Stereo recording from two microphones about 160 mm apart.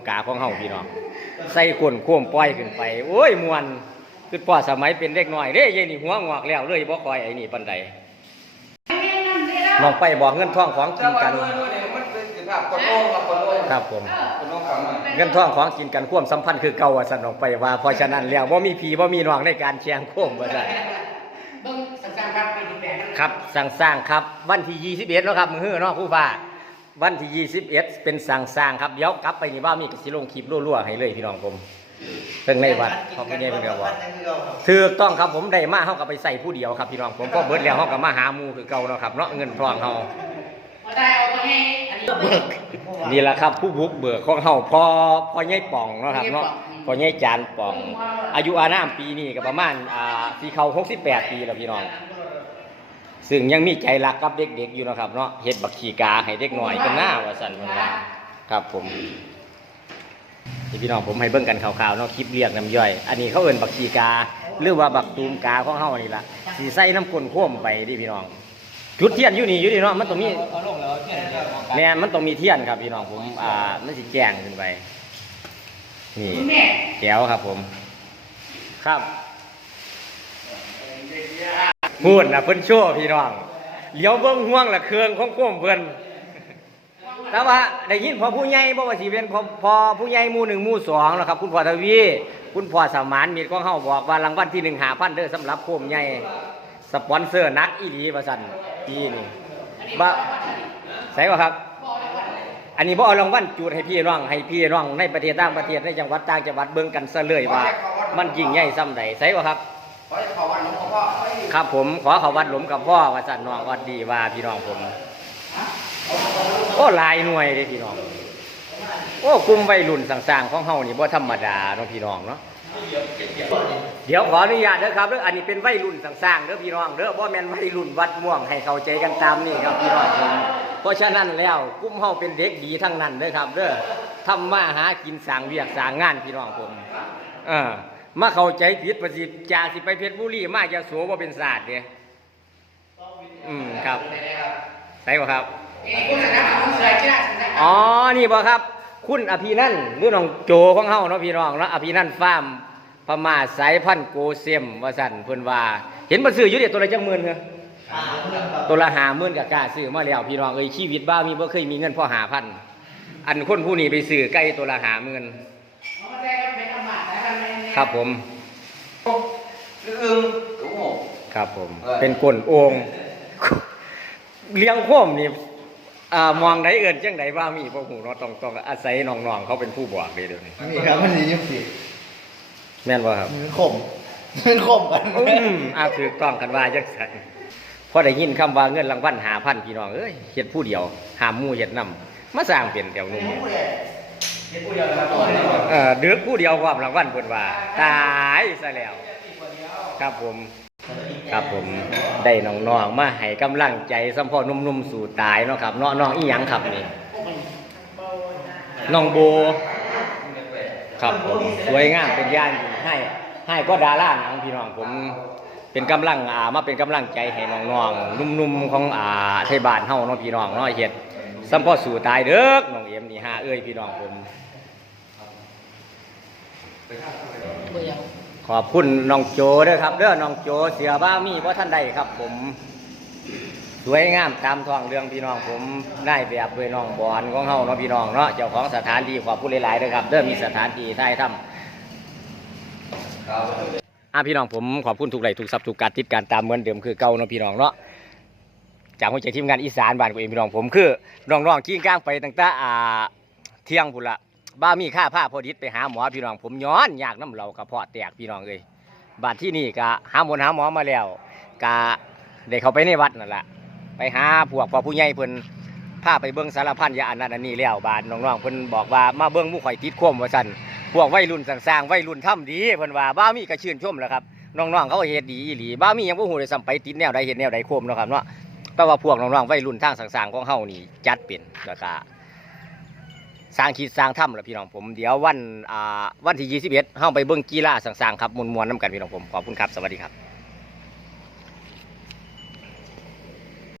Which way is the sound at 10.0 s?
20° right (ahead or behind).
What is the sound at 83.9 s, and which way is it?
A man's voice, 20° right (ahead or behind).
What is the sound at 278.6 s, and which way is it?
A man's voice, 5° left (ahead or behind).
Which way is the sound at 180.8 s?
60° right (ahead or behind).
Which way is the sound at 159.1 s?
25° right (ahead or behind).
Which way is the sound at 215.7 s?
5° right (ahead or behind).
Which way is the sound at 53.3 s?
10° right (ahead or behind).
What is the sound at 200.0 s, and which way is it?
A man's voice, 10° right (ahead or behind).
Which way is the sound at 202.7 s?
Centre (ahead or behind).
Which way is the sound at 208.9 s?
5° left (ahead or behind).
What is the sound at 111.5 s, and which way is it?
A man's voice, 5° right (ahead or behind).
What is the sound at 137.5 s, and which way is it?
A man's voice, centre (ahead or behind).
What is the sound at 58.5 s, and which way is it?
A man's voice, 10° right (ahead or behind).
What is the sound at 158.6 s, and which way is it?
A man's voice, 10° right (ahead or behind).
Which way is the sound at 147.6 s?
5° right (ahead or behind).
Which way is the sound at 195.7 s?
10° right (ahead or behind).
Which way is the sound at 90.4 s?
10° right (ahead or behind).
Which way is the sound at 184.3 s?
30° right (ahead or behind).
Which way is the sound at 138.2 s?
20° right (ahead or behind).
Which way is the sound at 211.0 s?
5° left (ahead or behind).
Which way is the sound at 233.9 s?
10° right (ahead or behind).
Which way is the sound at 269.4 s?
5° right (ahead or behind).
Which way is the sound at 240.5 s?
20° right (ahead or behind).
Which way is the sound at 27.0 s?
15° right (ahead or behind).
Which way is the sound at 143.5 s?
5° right (ahead or behind).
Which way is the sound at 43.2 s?
Centre (ahead or behind).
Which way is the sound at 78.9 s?
25° right (ahead or behind).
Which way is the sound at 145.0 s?
5° right (ahead or behind).